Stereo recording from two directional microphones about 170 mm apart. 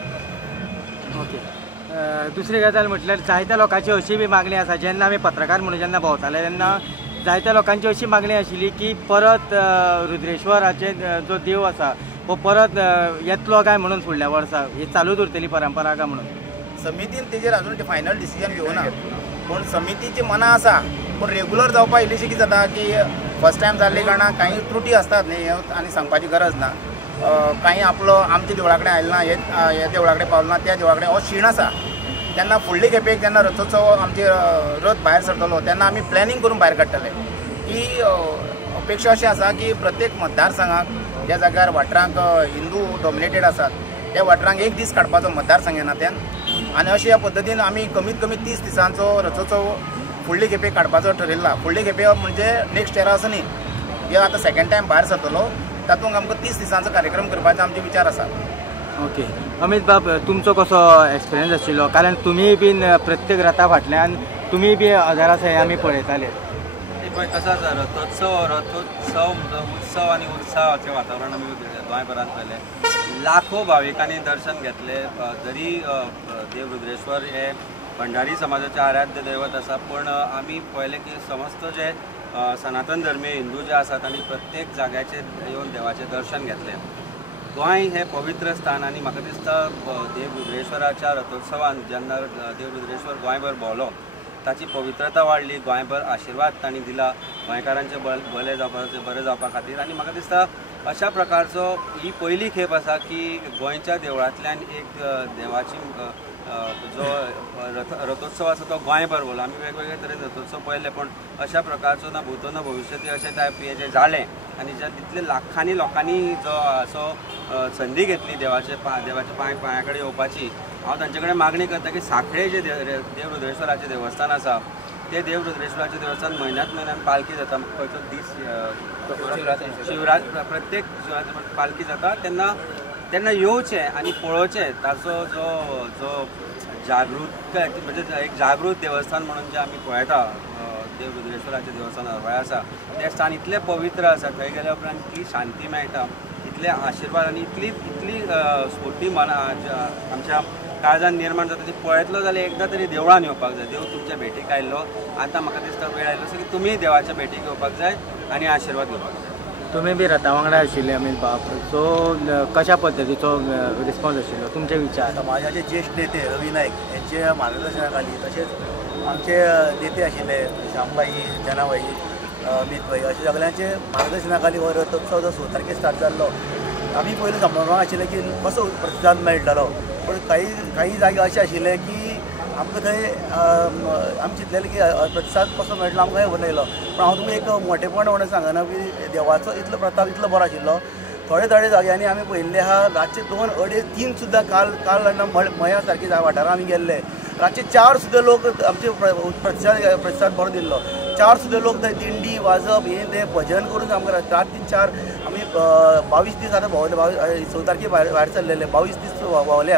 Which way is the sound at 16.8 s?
5° right (ahead or behind).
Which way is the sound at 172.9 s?
20° right (ahead or behind).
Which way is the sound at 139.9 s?
15° right (ahead or behind).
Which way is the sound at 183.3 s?
25° right (ahead or behind).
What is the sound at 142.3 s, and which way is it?
Speech, 10° right (ahead or behind).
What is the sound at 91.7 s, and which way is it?
Speech, 20° right (ahead or behind).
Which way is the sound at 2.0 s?
15° right (ahead or behind).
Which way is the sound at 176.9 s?
10° right (ahead or behind).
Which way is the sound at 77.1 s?
10° right (ahead or behind).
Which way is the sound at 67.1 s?
10° right (ahead or behind).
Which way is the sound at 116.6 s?
10° right (ahead or behind).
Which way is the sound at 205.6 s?
25° right (ahead or behind).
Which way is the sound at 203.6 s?
10° right (ahead or behind).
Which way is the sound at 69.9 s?
10° right (ahead or behind).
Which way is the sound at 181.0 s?
10° right (ahead or behind).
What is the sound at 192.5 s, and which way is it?
Speech, 5° right (ahead or behind).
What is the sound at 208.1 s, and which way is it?
Speech, 10° right (ahead or behind).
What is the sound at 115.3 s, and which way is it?
Speech, 25° right (ahead or behind).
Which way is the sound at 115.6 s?
10° right (ahead or behind).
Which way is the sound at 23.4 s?
10° right (ahead or behind).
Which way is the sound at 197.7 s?
25° right (ahead or behind).